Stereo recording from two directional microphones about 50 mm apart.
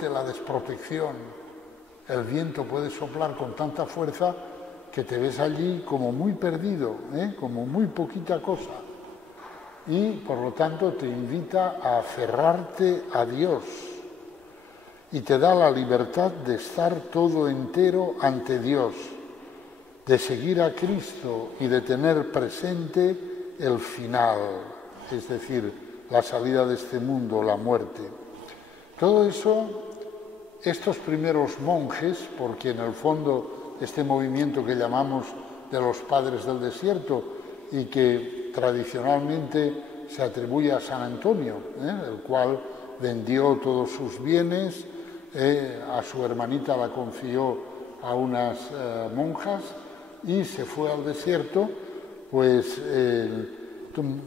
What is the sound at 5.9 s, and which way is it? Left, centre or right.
Speech, left.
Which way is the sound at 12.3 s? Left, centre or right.
Left.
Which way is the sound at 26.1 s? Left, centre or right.
Left.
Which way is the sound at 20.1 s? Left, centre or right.
Left.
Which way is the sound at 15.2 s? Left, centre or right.
Left.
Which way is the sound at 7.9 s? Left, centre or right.
Left.